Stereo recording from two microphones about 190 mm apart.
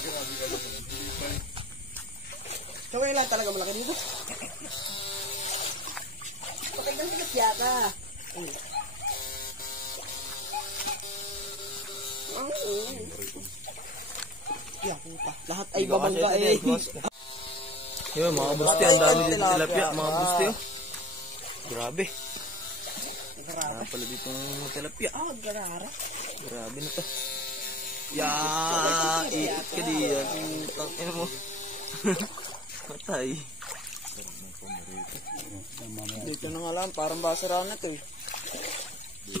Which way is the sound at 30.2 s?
40° left (ahead or behind).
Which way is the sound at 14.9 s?
35° right (ahead or behind).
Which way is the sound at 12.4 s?
35° right (ahead or behind).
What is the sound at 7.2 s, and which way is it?
Speech, 55° right (ahead or behind).